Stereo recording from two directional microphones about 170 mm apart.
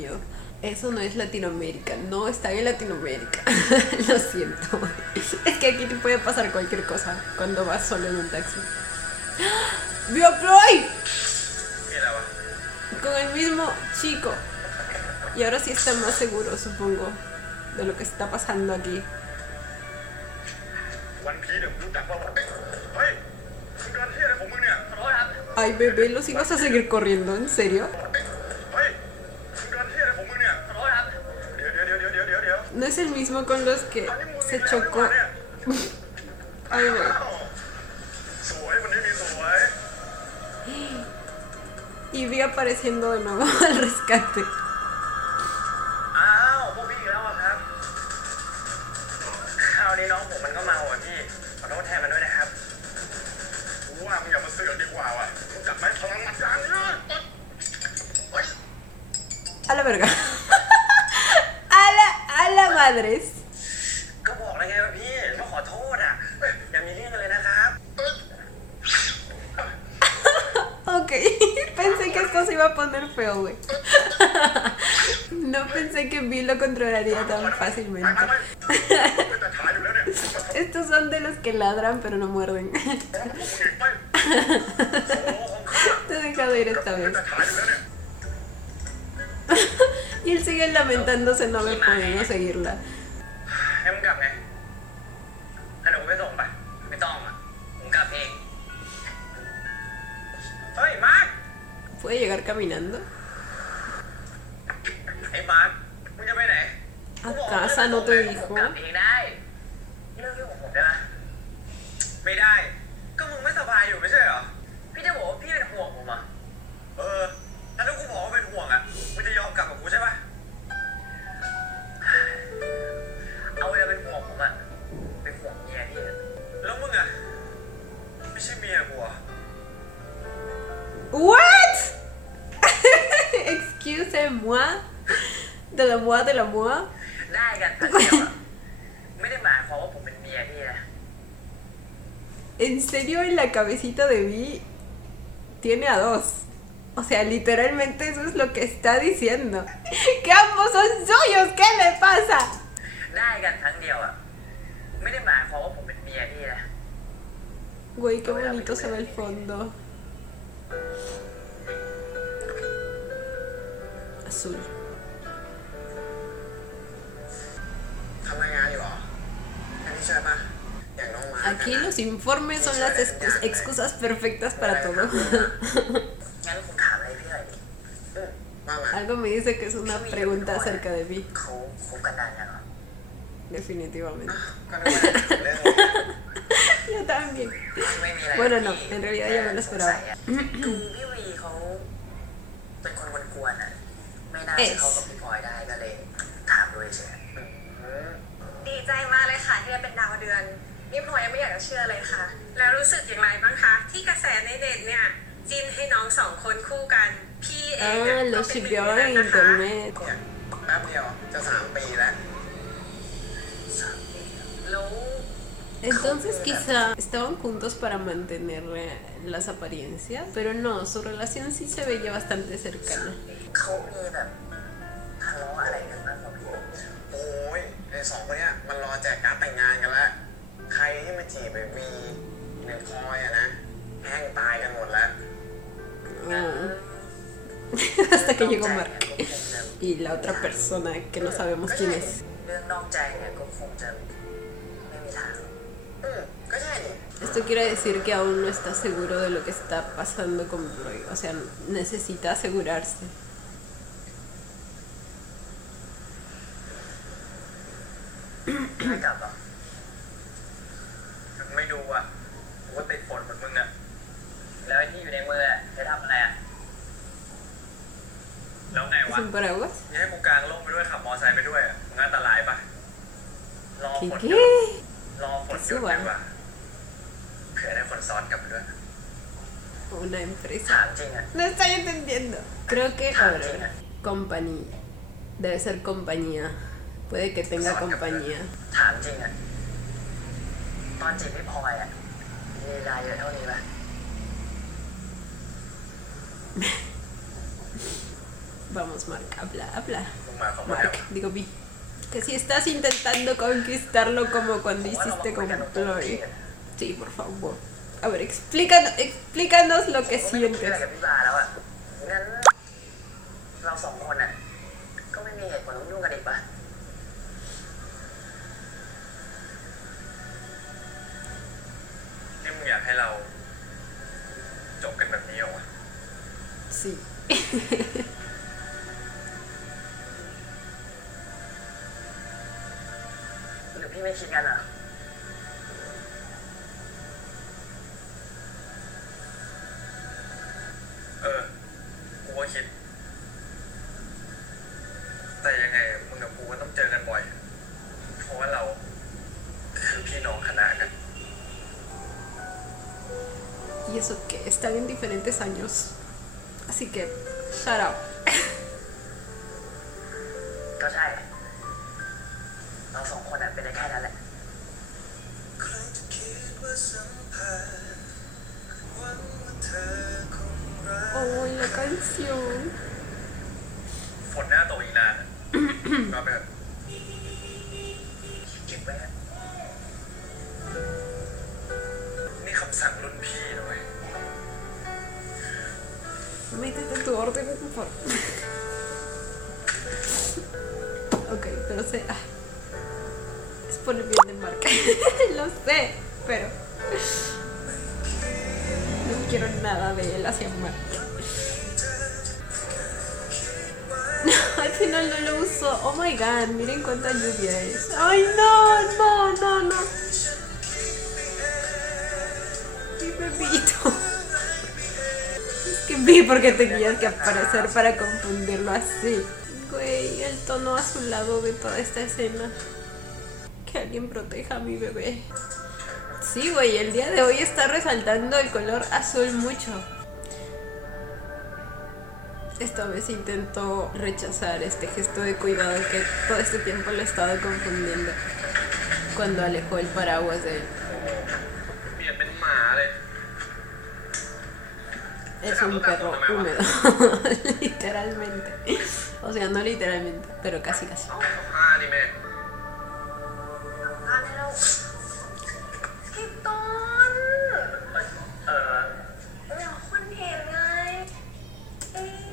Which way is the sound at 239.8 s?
10° left (ahead or behind).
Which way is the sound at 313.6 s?
15° left (ahead or behind).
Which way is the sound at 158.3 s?
10° left (ahead or behind).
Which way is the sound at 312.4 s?
Centre (ahead or behind).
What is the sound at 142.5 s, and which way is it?
A woman's voice, 10° left (ahead or behind).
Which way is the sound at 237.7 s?
10° left (ahead or behind).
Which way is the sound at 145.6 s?
10° left (ahead or behind).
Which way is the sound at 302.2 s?
10° left (ahead or behind).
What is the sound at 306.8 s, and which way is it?
Speech, 10° left (ahead or behind).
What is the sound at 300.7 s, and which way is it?
Speech, 10° left (ahead or behind).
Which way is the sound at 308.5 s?
10° left (ahead or behind).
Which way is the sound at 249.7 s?
10° left (ahead or behind).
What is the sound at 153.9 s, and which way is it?
A woman's voice, 10° left (ahead or behind).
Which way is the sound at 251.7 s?
10° left (ahead or behind).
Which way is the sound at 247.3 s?
10° left (ahead or behind).